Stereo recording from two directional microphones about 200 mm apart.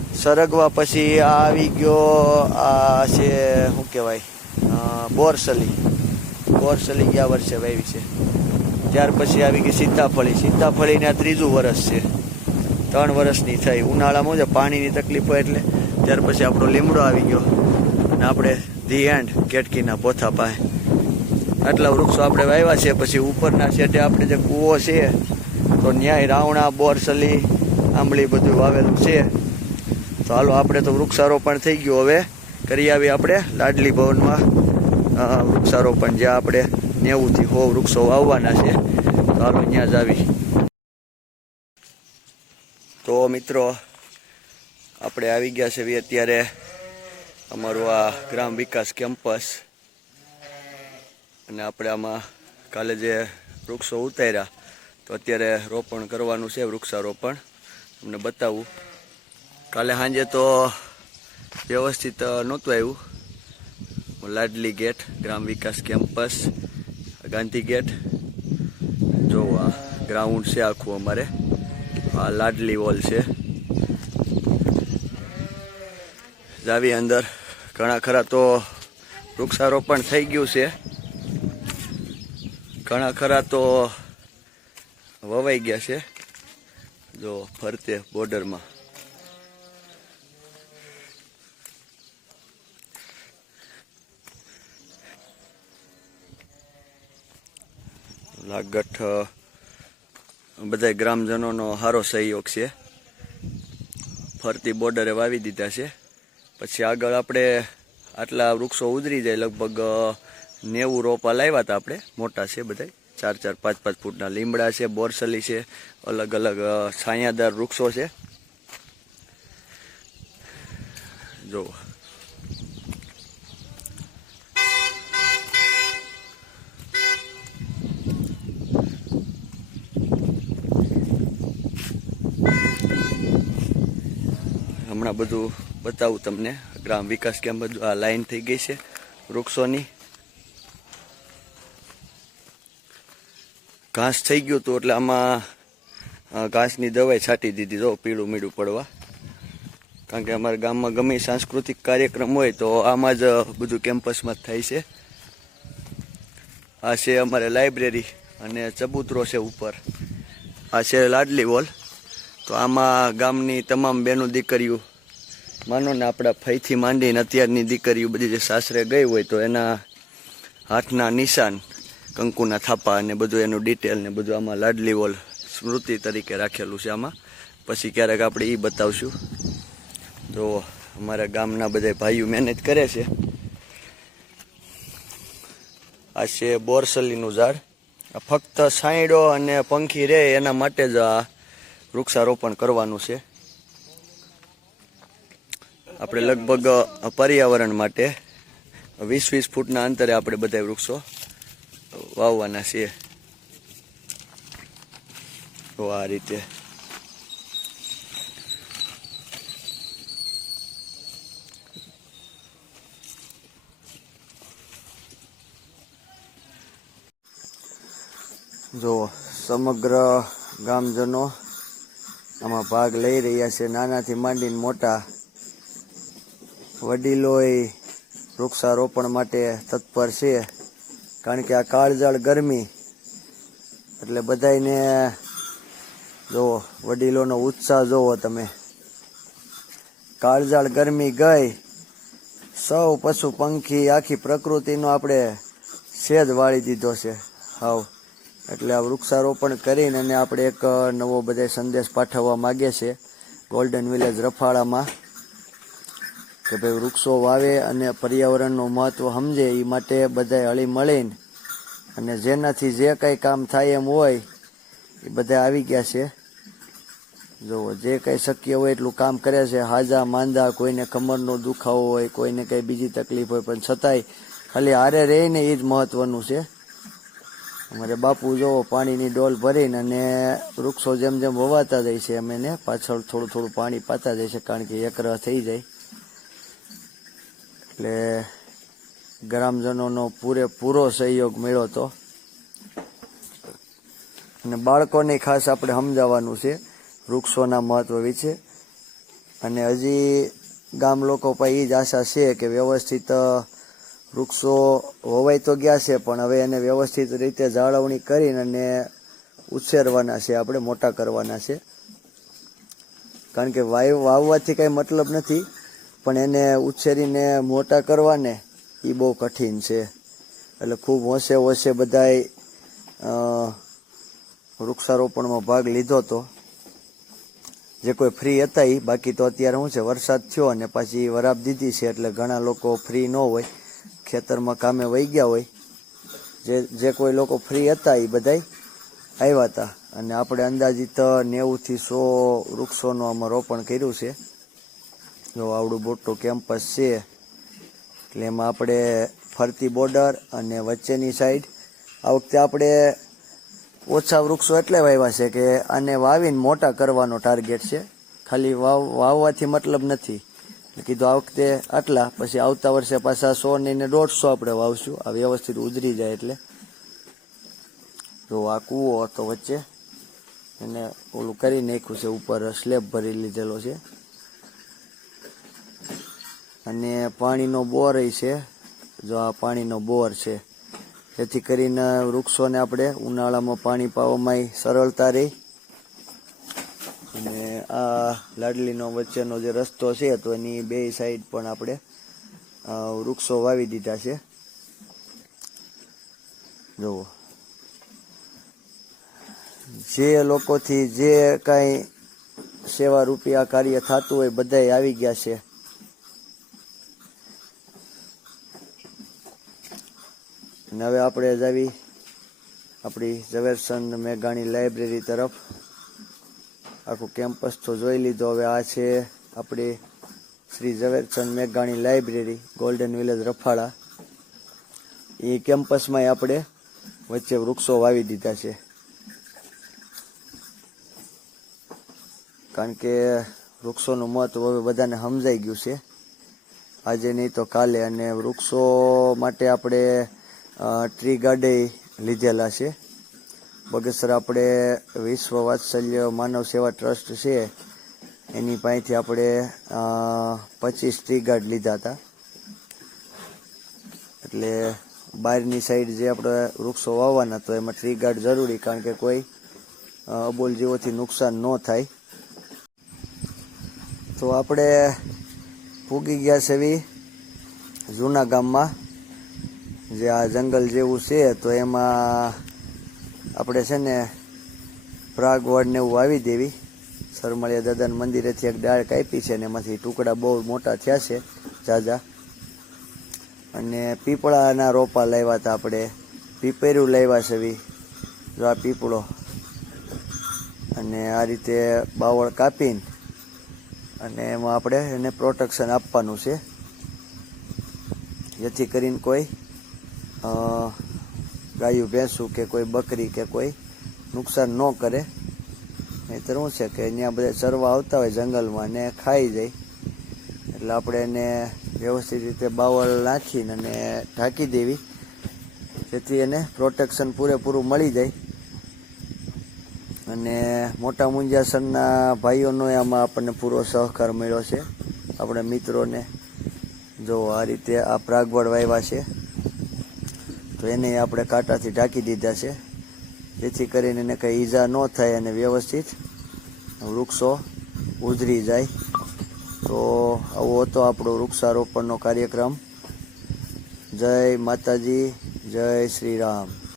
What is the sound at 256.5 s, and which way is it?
Speech, 20° left (ahead or behind).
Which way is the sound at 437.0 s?
15° left (ahead or behind).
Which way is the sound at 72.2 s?
5° right (ahead or behind).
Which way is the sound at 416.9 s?
15° left (ahead or behind).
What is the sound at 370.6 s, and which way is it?
Speech, 20° left (ahead or behind).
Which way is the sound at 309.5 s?
15° left (ahead or behind).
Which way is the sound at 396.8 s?
15° left (ahead or behind).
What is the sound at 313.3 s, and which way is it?
Speech, 15° left (ahead or behind).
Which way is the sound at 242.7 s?
15° left (ahead or behind).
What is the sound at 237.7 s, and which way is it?
Speech, 15° left (ahead or behind).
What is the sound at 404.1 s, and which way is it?
Speech, 15° left (ahead or behind).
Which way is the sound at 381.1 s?
15° left (ahead or behind).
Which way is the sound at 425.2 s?
10° left (ahead or behind).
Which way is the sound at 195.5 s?
5° right (ahead or behind).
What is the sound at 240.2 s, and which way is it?
Speech, 15° left (ahead or behind).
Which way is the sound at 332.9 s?
15° left (ahead or behind).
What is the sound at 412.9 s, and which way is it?
Speech, 10° left (ahead or behind).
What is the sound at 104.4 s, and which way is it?
Speech, centre (ahead or behind).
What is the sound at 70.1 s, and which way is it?
Speech, 5° right (ahead or behind).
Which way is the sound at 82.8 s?
5° right (ahead or behind).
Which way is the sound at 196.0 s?
Centre (ahead or behind).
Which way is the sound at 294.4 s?
15° left (ahead or behind).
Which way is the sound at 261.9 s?
15° left (ahead or behind).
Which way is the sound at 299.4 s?
15° left (ahead or behind).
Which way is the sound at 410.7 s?
15° left (ahead or behind).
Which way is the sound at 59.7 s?
5° right (ahead or behind).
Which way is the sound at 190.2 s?
5° right (ahead or behind).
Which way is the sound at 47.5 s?
Centre (ahead or behind).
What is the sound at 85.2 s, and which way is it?
Speech, centre (ahead or behind).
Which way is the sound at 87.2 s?
Centre (ahead or behind).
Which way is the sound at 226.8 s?
15° left (ahead or behind).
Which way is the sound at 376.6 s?
15° left (ahead or behind).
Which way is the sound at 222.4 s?
20° left (ahead or behind).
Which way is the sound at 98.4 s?
5° right (ahead or behind).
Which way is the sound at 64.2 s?
5° right (ahead or behind).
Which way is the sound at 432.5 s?
10° left (ahead or behind).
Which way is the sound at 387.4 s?
15° left (ahead or behind).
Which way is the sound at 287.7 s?
15° left (ahead or behind).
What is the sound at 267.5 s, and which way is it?
Speech, 25° left (ahead or behind).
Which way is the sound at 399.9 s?
15° left (ahead or behind).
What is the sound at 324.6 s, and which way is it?
Speech, 15° left (ahead or behind).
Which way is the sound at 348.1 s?
10° left (ahead or behind).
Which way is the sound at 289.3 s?
15° left (ahead or behind).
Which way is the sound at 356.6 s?
15° left (ahead or behind).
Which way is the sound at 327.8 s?
10° left (ahead or behind).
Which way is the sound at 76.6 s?
Centre (ahead or behind).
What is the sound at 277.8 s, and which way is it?
Speech, 20° left (ahead or behind).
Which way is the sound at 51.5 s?
5° left (ahead or behind).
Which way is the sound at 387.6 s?
5° left (ahead or behind).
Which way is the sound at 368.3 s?
20° left (ahead or behind).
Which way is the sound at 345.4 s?
10° left (ahead or behind).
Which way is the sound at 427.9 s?
10° left (ahead or behind).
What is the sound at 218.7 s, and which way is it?
Speech, 15° left (ahead or behind).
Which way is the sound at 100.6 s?
Centre (ahead or behind).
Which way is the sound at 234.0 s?
15° left (ahead or behind).